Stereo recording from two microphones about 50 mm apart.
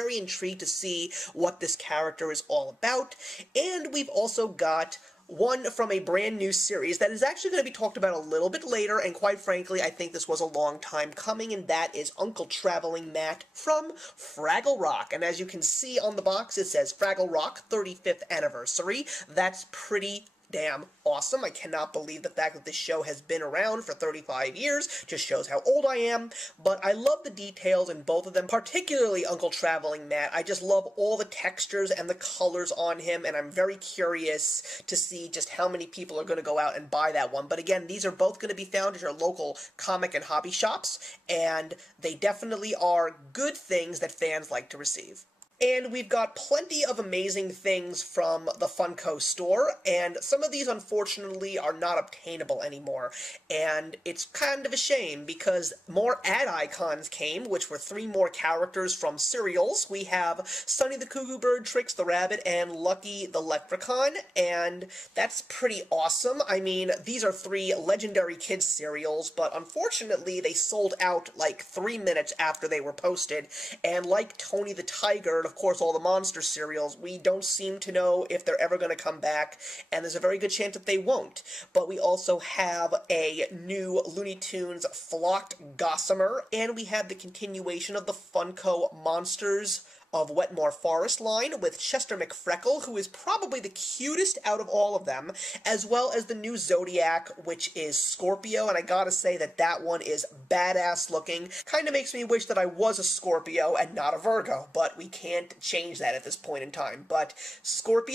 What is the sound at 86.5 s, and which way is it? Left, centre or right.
Speech, centre.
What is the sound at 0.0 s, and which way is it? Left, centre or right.
Speech, centre.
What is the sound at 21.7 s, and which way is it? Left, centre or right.
Speech, centre.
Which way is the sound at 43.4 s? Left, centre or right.
Centre.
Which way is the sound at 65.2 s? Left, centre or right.
Centre.